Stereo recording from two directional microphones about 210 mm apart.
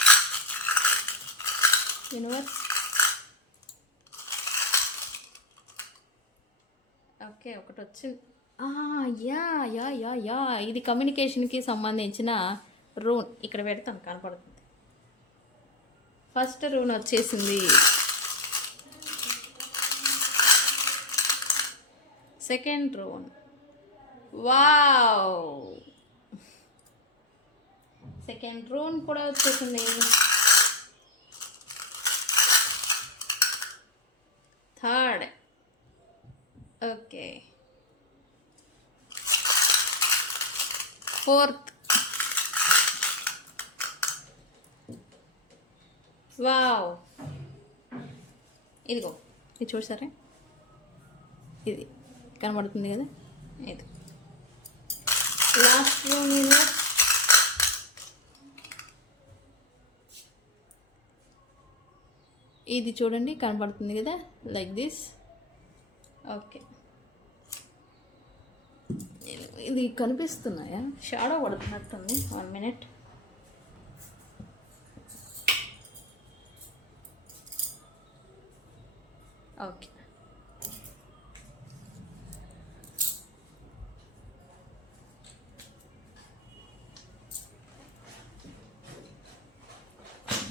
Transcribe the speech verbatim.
Universe okay ఒకటి వచ్చింది. Yeah yeah yeah yeah ఇది కమ్యూనికేషన్కి సంబంధించిన రూన్. ఇక్కడ పెడతాం కనపడుతుంది. ఫస్ట్ రూన్ వచ్చేసింది. Second ruin. Wow second ruin కూడా వచ్చేసింది. Third okay. ఫోర్త్. వావ్ ఇదిగో ఇది చూసారా, ఇది కనబడుతుంది కదా, ఇది లాస్ట్ రూమ్. ఇది చూడండి కనబడుతుంది కదా, లైక్ దిస్. ఓకే ఇది కనిపిస్తున్నాయా, షాడో పడుతున్నట్టుంది. One minute. ఓకే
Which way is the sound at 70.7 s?
35° left (ahead or behind).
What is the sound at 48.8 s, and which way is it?
Speech, 35° left (ahead or behind).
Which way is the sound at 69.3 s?
30° left (ahead or behind).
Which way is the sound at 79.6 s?
5° left (ahead or behind).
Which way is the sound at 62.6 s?
30° left (ahead or behind).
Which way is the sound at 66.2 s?
30° left (ahead or behind).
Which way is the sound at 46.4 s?
30° left (ahead or behind).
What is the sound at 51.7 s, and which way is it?
A woman's voice, 30° left (ahead or behind).